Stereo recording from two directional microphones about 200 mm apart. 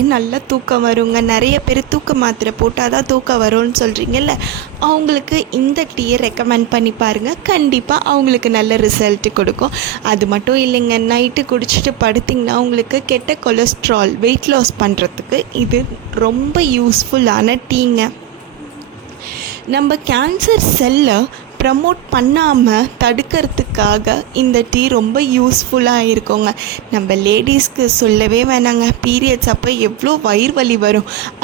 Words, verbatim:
நல்ல தூக்கம் வருங்க. நிறைய பேர் தூக்க மாத்திரை போட்டால் தான் தூக்கம் வரும்னு சொல்கிறீங்கல்ல, அவங்களுக்கு இந்த டீயை ரெக்கமெண்ட் பண்ணி பாருங்கள். கண்டிப்பாக அவங்களுக்கு நல்ல ரிசல்ட்டு கொடுக்கும். அது மட்டும் இல்லைங்க, நைட்டு குடிச்சிட்டு படுத்திங்கன்னா உங்களுக்கு கெட்ட கொலஸ்ட்ரால் வெயிட் லாஸ் பண்ணுறதுக்கு இது ரொம்ப யூஸ்ஃபுல்லான டீங்க. நம்ம கேன்சர் செல்லை ப்ரமோட் பண்ணாமல் தடுக்கிறதுக்காக இந்த டீ ரொம்ப யூஸ்ஃபுல்லாக இருக்குங்க. நம்ம லேடிஸ்க்கு சொல்லவே வேணாங்க, பீரியட்ஸ் அப்போ எவ்வளோ வயிறு வலி வரும்.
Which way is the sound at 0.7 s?
55° right (ahead or behind).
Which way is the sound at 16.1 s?
55° right (ahead or behind).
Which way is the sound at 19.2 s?
50° right (ahead or behind).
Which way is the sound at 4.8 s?
50° right (ahead or behind).